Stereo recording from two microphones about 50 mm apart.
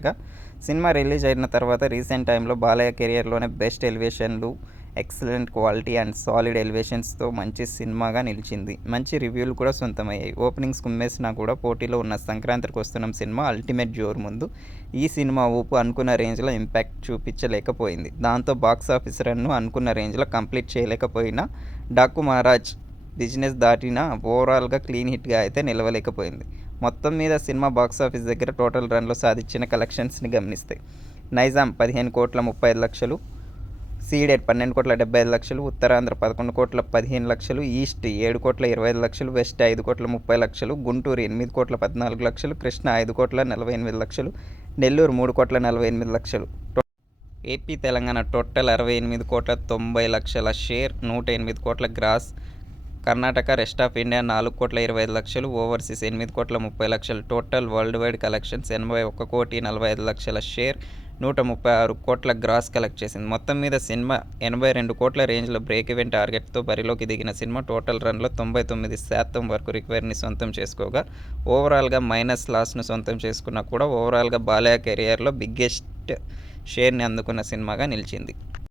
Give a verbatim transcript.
Cinema release అయిన తర్వాత recent టైంలో Balayya కెరియర్లోనే best ఎలివేషన్లు, excellent quality and solid ఎలివేషన్స్తో మంచి సినిమాగా నిలిచింది. మంచి రివ్యూలు కూడా సొంతమయ్యాయి. ఓపెనింగ్స్ కుమ్మేసినా కూడా పోటీలో ఉన్న సంక్రాంతికి వస్తున్న సినిమా అల్టిమేట్ జోరు ముందు ఈ సినిమా ఊపు అనుకున్న రేంజ్లో ఇంపాక్ట్ చూపించలేకపోయింది. దాంతో బాక్స్ ఆఫీస్ రన్ను అనుకున్న రేంజ్లో కంప్లీట్ చేయలేకపోయినా డాకు మహారాజ్ బిజినెస్ దాటినా ఓవరాల్గా క్లీన్ హిట్గా అయితే నిలవలేకపోయింది. మొత్తం మీద సినిమా బాక్సాఫీస్ దగ్గర టోటల్ రన్లో సాధించిన కలెక్షన్స్ని గమనిస్తే నైజాం పదిహేను కోట్ల ముప్పై ఐదు లక్షలు, సీడెడ్ పన్నెండు కోట్ల డెబ్బై ఐదు లక్షలు, ఉత్తరాంధ్ర పదకొండు కోట్ల పదిహేను లక్షలు, ఈస్ట్ ఏడు కోట్ల ఇరవై ఐదు లక్షలు, వెస్ట్ ఐదు కోట్ల ముప్పై లక్షలు, గుంటూరు ఎనిమిది కోట్ల పద్నాలుగు లక్షలు, కృష్ణ ఐదు కోట్ల నలభై ఎనిమిది లక్షలు, నెల్లూరు మూడు కోట్ల నలభై ఎనిమిది లక్షలు. ఏపీ తెలంగాణ టోటల్ అరవై ఎనిమిది కోట్ల తొంభై లక్షల షేర్, నూట ఎనిమిది కోట్ల gross. Karnataka rest of India నాలుగు కోట్ల ఇరవై ఐదు లక్షలు, ఓవర్సీస్ ఎనిమిది కోట్ల ముప్పై లక్షలు. టోటల్ వరల్డ్ వైడ్ కలెక్షన్స్ ఎనభై ఒక్క కోటి నలభై ఐదు లక్షల షేర్, నూట ముప్పై ఆరు కోట్ల గ్రాస్ కలెక్ట్ చేసింది. మొత్తం మీద సినిమా ఎనభై రెండు కోట్ల రేంజ్లో బ్రేక్ ఈవెన్ టార్గెట్తో బరిలోకి దిగిన సినిమా టోటల్ రన్లో తొంభై తొమ్మిది శాతం వరకు రికవరీని సొంతం చేసుకోగా ఓవరాల్గా మైనస్ లాస్ను సొంతం చేసుకున్నా కూడా ఓవరాల్గా బాలయ్య కెరియర్లో బిగ్గెస్ట్ షేర్ని అందుకున్న సినిమాగా నిలిచింది.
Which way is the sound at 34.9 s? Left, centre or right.
Right.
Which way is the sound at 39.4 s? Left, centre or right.
Right.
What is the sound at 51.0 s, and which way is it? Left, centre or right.
Speech, centre.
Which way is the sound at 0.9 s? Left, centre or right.
Right.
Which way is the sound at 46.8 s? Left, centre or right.
Centre.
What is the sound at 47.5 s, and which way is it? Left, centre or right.
Speech, centre.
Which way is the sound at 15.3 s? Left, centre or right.
Centre.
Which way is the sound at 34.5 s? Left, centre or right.
Centre.